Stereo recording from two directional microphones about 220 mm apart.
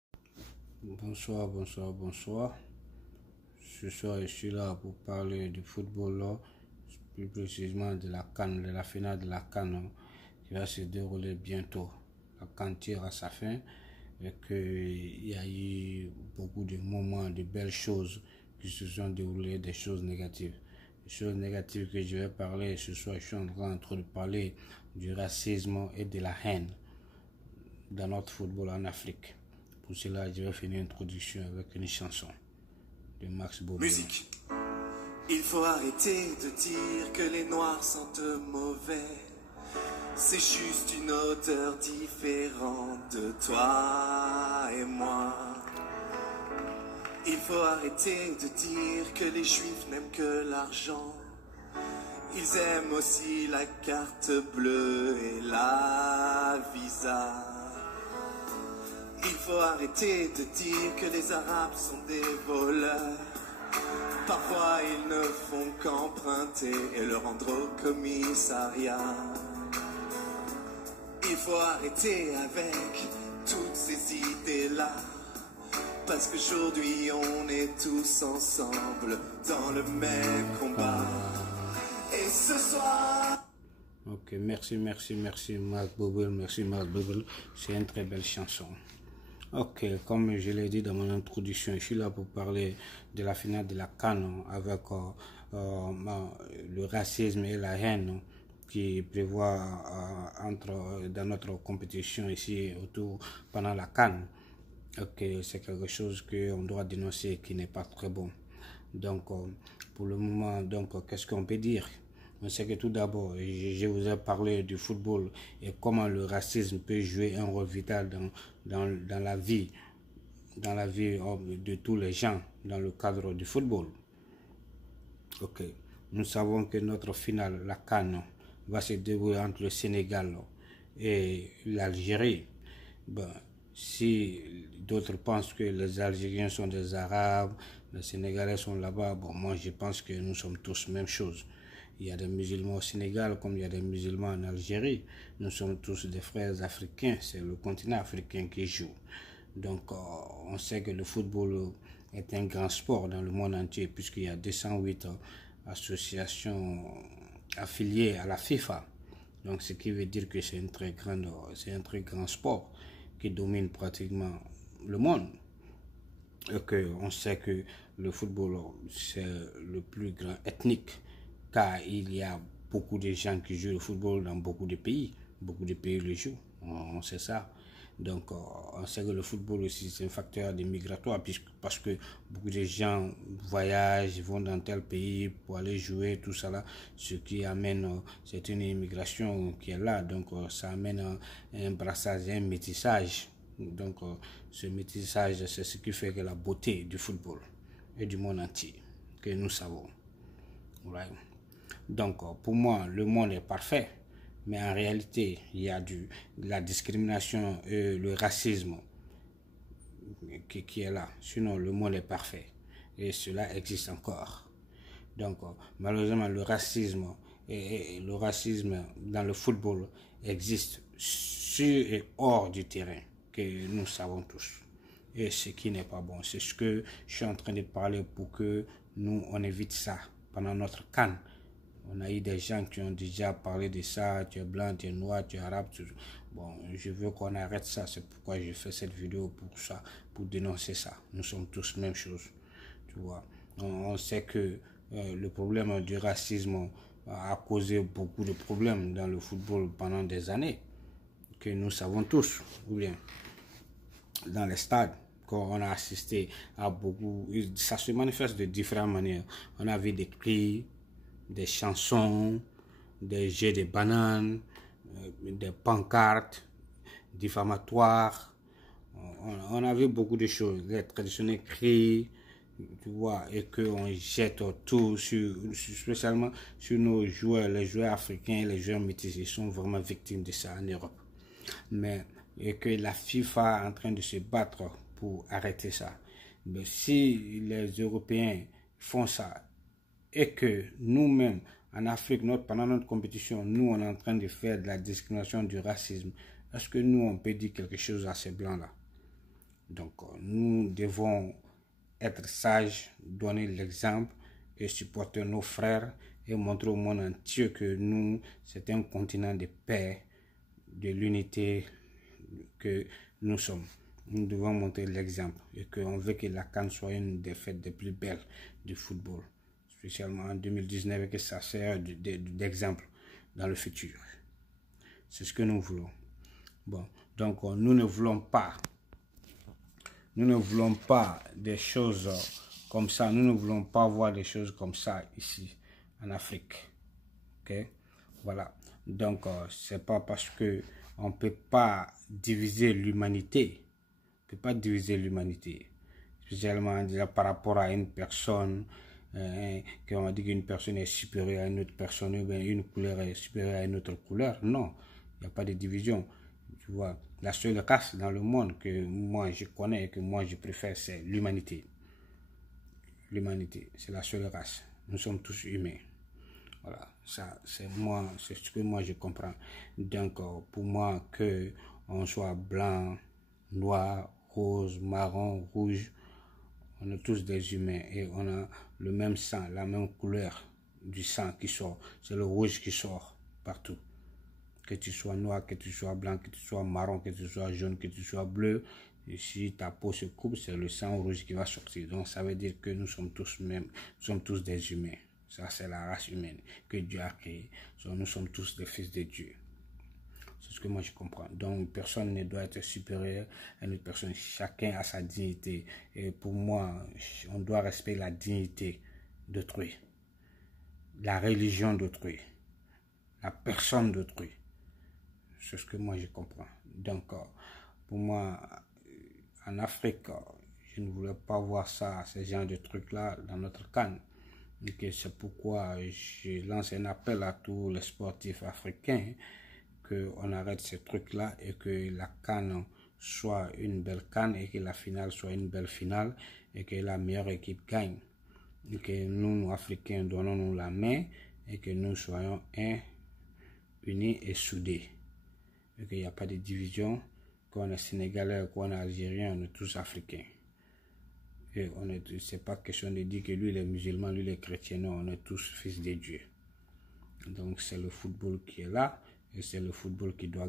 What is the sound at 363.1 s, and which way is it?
Speech, 5° left (ahead or behind).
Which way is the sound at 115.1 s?
Centre (ahead or behind).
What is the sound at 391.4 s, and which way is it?
Speech, 5° left (ahead or behind).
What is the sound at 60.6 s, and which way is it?
Music, 50° right (ahead or behind).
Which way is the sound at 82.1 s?
45° right (ahead or behind).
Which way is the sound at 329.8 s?
5° left (ahead or behind).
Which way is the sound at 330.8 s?
10° right (ahead or behind).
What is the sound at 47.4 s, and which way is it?
Speech, 55° right (ahead or behind).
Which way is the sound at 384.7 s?
5° left (ahead or behind).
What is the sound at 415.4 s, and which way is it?
Speech, 10° left (ahead or behind).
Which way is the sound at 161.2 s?
Centre (ahead or behind).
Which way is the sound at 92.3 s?
Centre (ahead or behind).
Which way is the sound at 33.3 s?
Centre (ahead or behind).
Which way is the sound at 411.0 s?
10° left (ahead or behind).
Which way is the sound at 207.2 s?
Centre (ahead or behind).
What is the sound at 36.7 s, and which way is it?
Mantra, 50° right (ahead or behind).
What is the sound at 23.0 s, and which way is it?
Speech, centre (ahead or behind).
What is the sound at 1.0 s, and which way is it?
Mantra, centre (ahead or behind).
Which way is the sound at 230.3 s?
Centre (ahead or behind).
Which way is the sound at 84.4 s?
Centre (ahead or behind).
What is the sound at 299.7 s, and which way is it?
Speech, centre (ahead or behind).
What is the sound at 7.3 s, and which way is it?
Mantra, centre (ahead or behind).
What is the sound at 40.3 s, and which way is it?
Music, 55° right (ahead or behind).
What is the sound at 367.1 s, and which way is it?
Speech, 5° left (ahead or behind).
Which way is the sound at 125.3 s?
Centre (ahead or behind).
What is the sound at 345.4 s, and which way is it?
Speech, 5° left (ahead or behind).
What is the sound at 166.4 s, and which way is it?
Speech, 5° right (ahead or behind).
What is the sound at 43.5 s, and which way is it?
Mantra, 50° right (ahead or behind).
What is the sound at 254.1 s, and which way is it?
Speech, centre (ahead or behind).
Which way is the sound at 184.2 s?
Centre (ahead or behind).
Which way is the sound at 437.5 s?
Centre (ahead or behind).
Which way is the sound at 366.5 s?
5° left (ahead or behind).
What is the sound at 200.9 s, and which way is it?
Speech, 5° right (ahead or behind).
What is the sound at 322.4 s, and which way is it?
Speech, 5° left (ahead or behind).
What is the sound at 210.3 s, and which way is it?
Speech, centre (ahead or behind).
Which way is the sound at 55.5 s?
50° right (ahead or behind).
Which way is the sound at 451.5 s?
5° left (ahead or behind).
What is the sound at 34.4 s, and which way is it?
Music, 50° right (ahead or behind).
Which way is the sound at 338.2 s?
Centre (ahead or behind).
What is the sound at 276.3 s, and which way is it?
Speech, 5° left (ahead or behind).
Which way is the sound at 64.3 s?
50° right (ahead or behind).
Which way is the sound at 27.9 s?
Centre (ahead or behind).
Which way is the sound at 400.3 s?
5° left (ahead or behind).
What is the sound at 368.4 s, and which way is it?
Speech, 10° left (ahead or behind).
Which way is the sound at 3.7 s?
Centre (ahead or behind).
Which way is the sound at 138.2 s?
Centre (ahead or behind).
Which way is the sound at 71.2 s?
50° right (ahead or behind).